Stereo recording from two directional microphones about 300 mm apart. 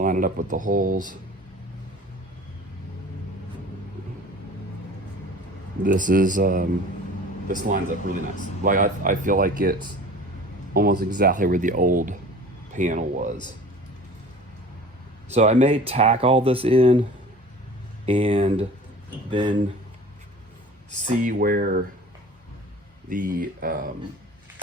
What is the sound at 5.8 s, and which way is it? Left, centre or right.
Speech, right.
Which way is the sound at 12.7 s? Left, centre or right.
Right.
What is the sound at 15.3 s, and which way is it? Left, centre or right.
Speech, right.